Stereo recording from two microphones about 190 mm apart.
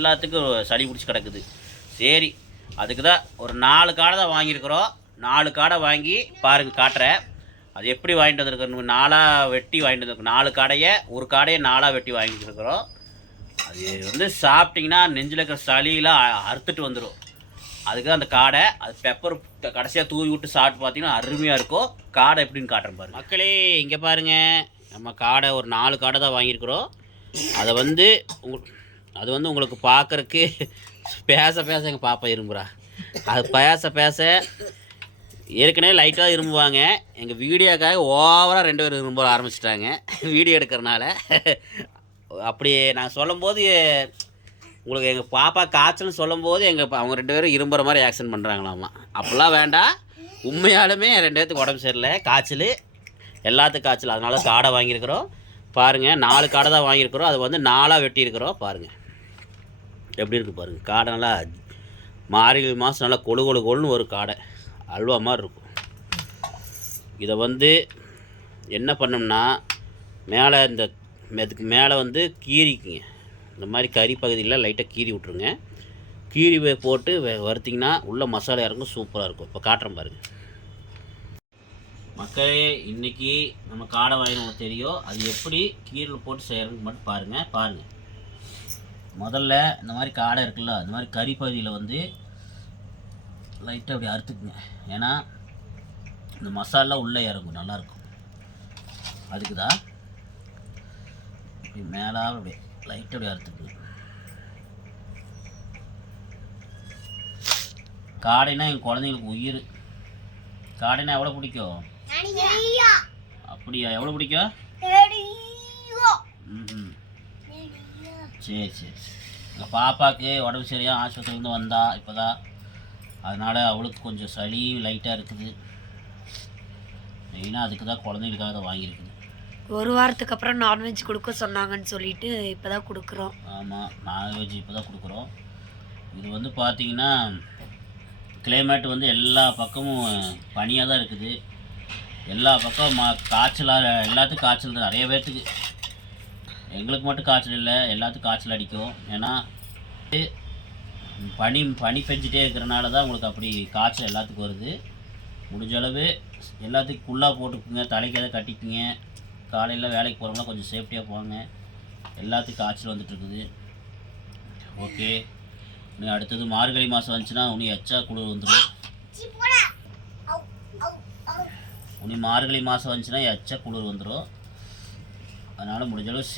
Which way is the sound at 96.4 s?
15° left (ahead or behind).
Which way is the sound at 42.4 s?
10° left (ahead or behind).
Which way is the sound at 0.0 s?
10° left (ahead or behind).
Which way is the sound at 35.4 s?
10° left (ahead or behind).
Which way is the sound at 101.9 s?
10° left (ahead or behind).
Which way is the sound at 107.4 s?
5° left (ahead or behind).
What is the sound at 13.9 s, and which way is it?
A man's voice, 10° left (ahead or behind).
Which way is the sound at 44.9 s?
10° left (ahead or behind).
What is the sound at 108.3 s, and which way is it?
Speech, 20° left (ahead or behind).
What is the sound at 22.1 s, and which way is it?
Speech, 10° left (ahead or behind).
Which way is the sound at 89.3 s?
15° left (ahead or behind).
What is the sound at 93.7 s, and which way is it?
Speech, 20° left (ahead or behind).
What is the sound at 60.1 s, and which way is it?
Speech, 15° left (ahead or behind).